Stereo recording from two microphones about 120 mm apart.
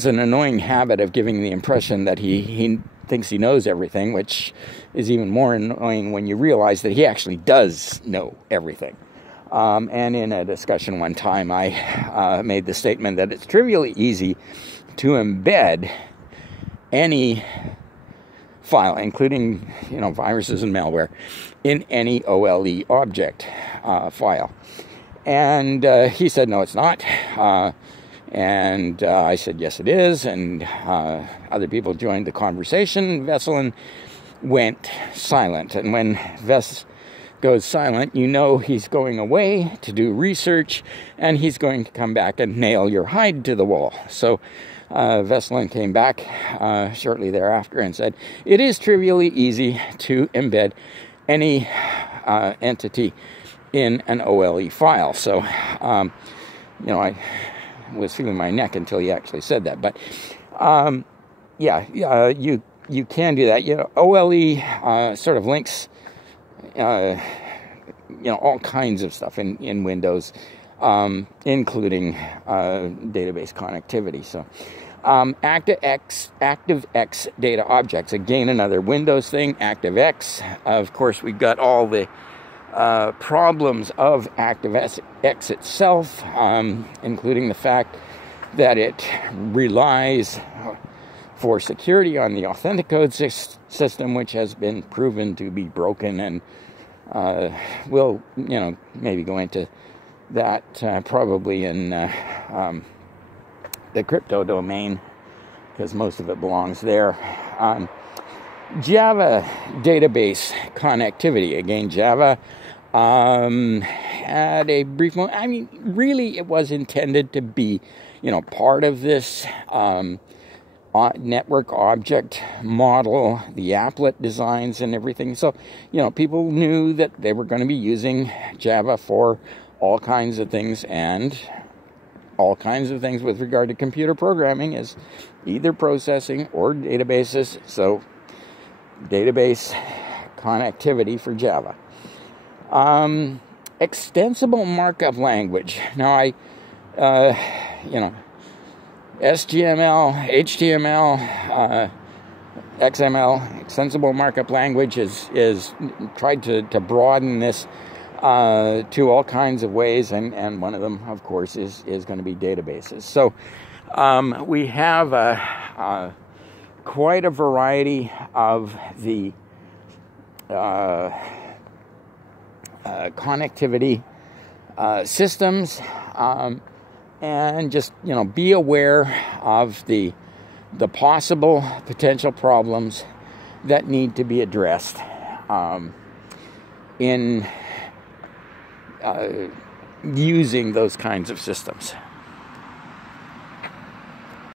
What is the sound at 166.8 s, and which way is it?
Speech, 20° right (ahead or behind).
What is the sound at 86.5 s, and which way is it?
Speech, 55° right (ahead or behind).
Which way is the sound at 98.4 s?
40° right (ahead or behind).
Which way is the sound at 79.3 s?
50° right (ahead or behind).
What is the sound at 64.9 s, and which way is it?
Speech, 45° right (ahead or behind).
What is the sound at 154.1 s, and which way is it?
Speech, 55° right (ahead or behind).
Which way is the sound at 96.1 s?
45° right (ahead or behind).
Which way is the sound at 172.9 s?
30° right (ahead or behind).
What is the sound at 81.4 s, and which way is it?
Speech, 5° left (ahead or behind).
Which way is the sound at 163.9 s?
5° left (ahead or behind).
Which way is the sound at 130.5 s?
45° right (ahead or behind).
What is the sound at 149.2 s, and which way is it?
Speech, 45° right (ahead or behind).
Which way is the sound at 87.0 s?
35° right (ahead or behind).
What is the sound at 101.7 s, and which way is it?
Speech, 40° right (ahead or behind).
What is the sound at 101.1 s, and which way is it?
Speech, 30° right (ahead or behind).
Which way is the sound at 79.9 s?
35° right (ahead or behind).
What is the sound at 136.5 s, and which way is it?
Speech, 35° right (ahead or behind).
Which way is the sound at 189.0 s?
30° right (ahead or behind).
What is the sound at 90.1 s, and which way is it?
Speech, 30° right (ahead or behind).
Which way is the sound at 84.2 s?
35° right (ahead or behind).